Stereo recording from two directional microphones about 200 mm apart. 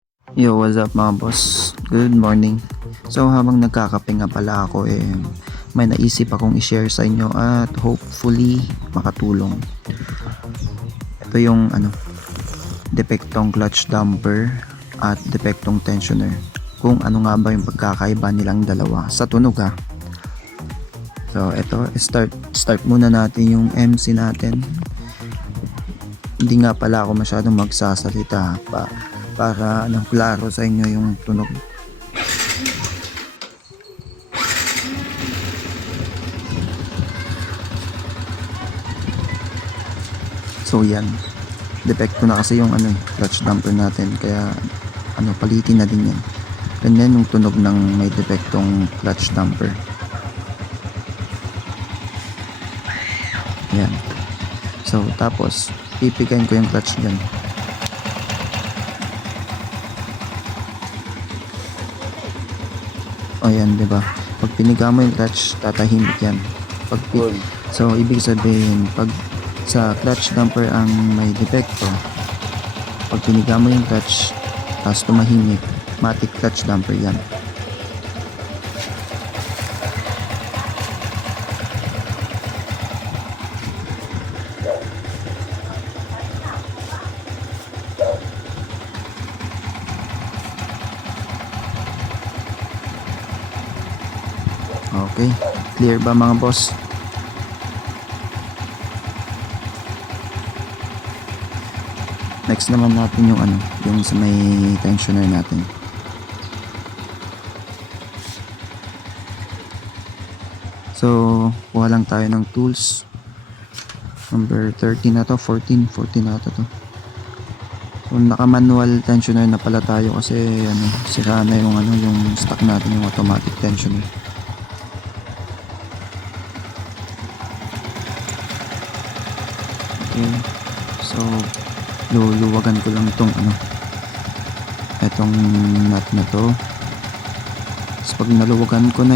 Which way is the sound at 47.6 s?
15° left (ahead or behind).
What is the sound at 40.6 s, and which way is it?
Speech, 15° left (ahead or behind).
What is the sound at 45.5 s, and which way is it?
Speech, 15° left (ahead or behind).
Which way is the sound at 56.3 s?
20° left (ahead or behind).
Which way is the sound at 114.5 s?
20° left (ahead or behind).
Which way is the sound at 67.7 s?
20° left (ahead or behind).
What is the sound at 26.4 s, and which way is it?
Speech, 15° left (ahead or behind).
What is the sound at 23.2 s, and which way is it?
Speech, 15° left (ahead or behind).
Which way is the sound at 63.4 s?
20° left (ahead or behind).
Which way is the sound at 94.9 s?
25° left (ahead or behind).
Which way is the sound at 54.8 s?
20° left (ahead or behind).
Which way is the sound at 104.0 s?
15° left (ahead or behind).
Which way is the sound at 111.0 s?
20° left (ahead or behind).